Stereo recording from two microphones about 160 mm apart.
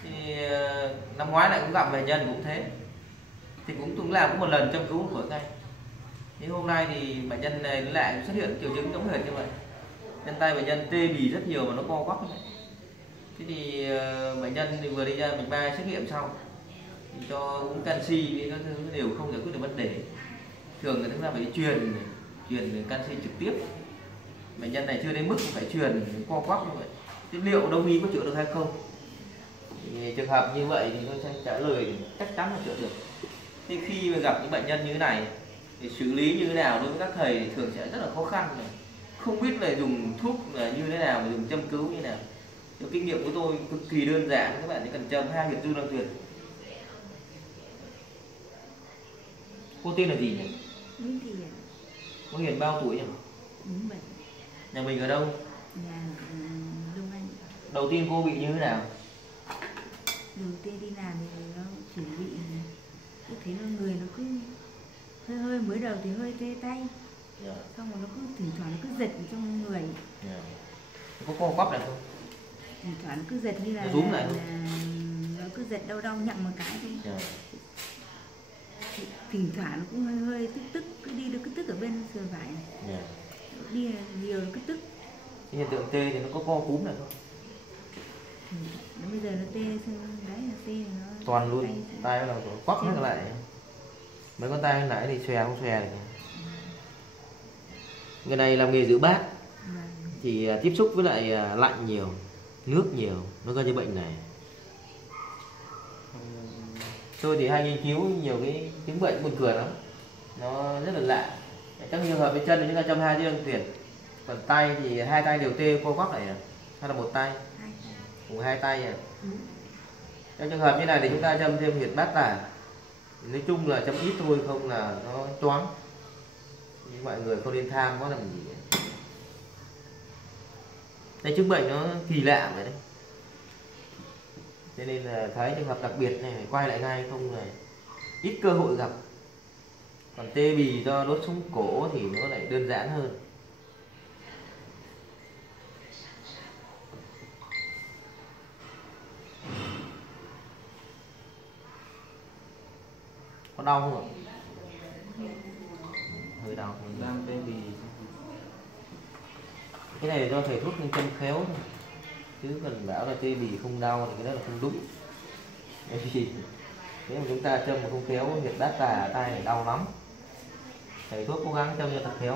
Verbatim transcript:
Thì năm ngoái lại cũng gặp về nhân cũng thế, thì cũng cũng làm cũng một lần châm cứu của ngay. Thì hôm nay thì bệnh nhân này lại xuất hiện triệu chứng giống hệt như vậy. Chân tay bệnh nhân tê bì rất nhiều và nó co quắp như vậy. Thế thì bệnh nhân thì vừa đi ra bệnh ba xét nghiệm xong thì cho uống canxi với các thứ đều không giải quyết được vấn đề. Thường người ta phải truyền truyền canxi trực tiếp. Bệnh nhân này chưa đến mức phải truyền co quắp như vậy. Thế liệu đông y có chữa được hay không? Thì trường hợp như vậy thì tôi sẽ trả lời chắc chắn là chữa được. Thì khi mà gặp những bệnh nhân như thế này thì xử lý như thế nào đối với các thầy thì thường sẽ rất là khó khăn. Không biết là dùng thuốc là như thế nào, dùng châm cứu như thế nào. Theo kinh nghiệm của tôi cực kỳ đơn giản, các bạn chỉ cần châm hai huyệt du lăng tuyệt. Cô tên là gì nhỉ? Nguyễn Thị Hiền. Cô Hiền bao tuổi nhỉ? bốn mươi. Nhà mình ở đâu? Nhà Đông Anh. Đầu tiên cô bị như thế nào? Đầu tiên đi làm thì nó chỉ bị, tôi thấy nó người nó cứ hơi hơi, mới đầu thì hơi tê tay. Yeah. Xong rồi nó cứ thỉnh thoảng nó cứ giật ở trong người. Yeah. Có co quắp này không? Thỉnh thoảng nó cứ giật như là, nó, là, là nó cứ giật đau đau nhặng một cái thôi. Yeah. Thỉnh thoảng nó cũng hơi hơi tức tức, cứ đi nó cứ tức ở bên sườn phải này. Yeah. Đi nhiều nó cứ tức. Cái hiện tượng tê thì nó có co cúm này không? Ừ. Bây giờ nó tê, đấy là tê nó toàn luôn, tay, tay nó quắp hết lại. Mấy con tay nãy thì xòe không xòe này. Người này làm nghề giữ bát thì tiếp xúc với lại lạnh nhiều, nước nhiều, nó gây cho bệnh này. Tôi thì hay nghiên cứu nhiều cái chứng bệnh buồn cười lắm, nó rất là lạ. Các trường hợp bên chân thì chúng ta châm hai dây tuyển, còn tay thì hai tay đều tê co quắp này à? Hay là một tay? Cùng hai tay à? Trong trường hợp như này thì chúng ta châm thêm huyệt bát tả. Nói chung là châm ít thôi, không là nó choáng. Nhưng mọi người không nên tham quá làm gì. Đây chứng bệnh nó kỳ lạ vậy đấy. Cho nên là thấy trường hợp đặc biệt này phải quay lại ngay, không là ít cơ hội gặp. Còn tê bì do đốt sống cổ thì nó lại đơn giản hơn. Có đau không ạ? Hơi đau, đang tê bì. Cái này là do thầy thuốc châm khéo thôi, chứ cần bảo là tê bì không đau thì cái đó là không đúng. Nếu mà chúng ta châm mà không khéo, huyệt bát tà tay này đau lắm. Thầy thuốc cố gắng châm cho thật khéo.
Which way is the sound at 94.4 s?
15° right (ahead or behind).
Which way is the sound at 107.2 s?
15° right (ahead or behind).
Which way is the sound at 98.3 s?
30° right (ahead or behind).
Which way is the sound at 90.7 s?
5° left (ahead or behind).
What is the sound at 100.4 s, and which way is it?
A man's voice, 30° right (ahead or behind).